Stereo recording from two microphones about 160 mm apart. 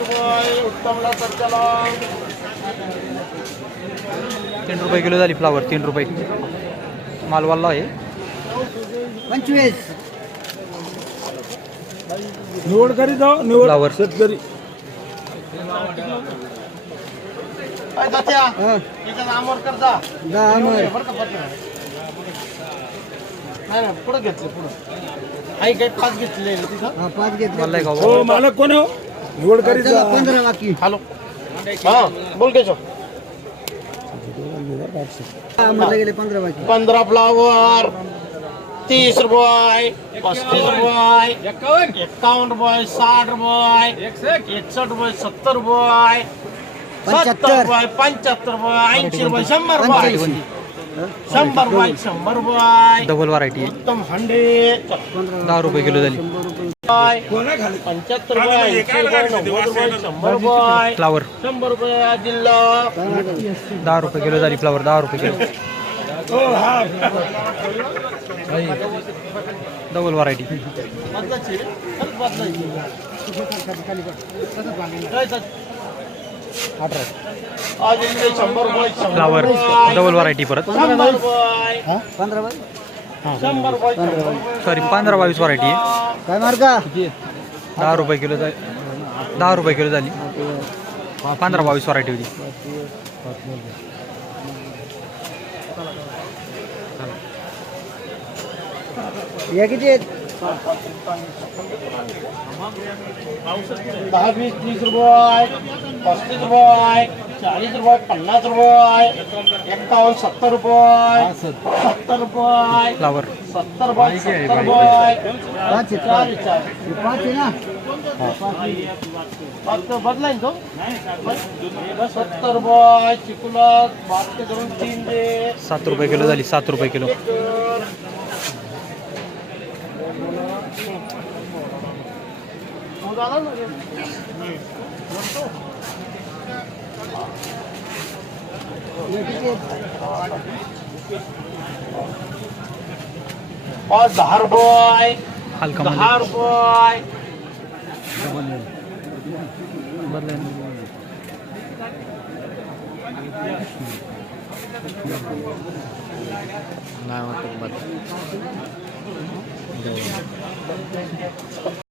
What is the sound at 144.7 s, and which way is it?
Speech, 30° left (ahead or behind).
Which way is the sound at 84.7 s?
15° left (ahead or behind).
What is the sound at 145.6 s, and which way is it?
Speech, 10° left (ahead or behind).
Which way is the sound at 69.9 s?
5° left (ahead or behind).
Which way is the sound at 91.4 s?
Centre (ahead or behind).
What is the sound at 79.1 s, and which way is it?
Speech, 5° left (ahead or behind).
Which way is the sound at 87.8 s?
15° left (ahead or behind).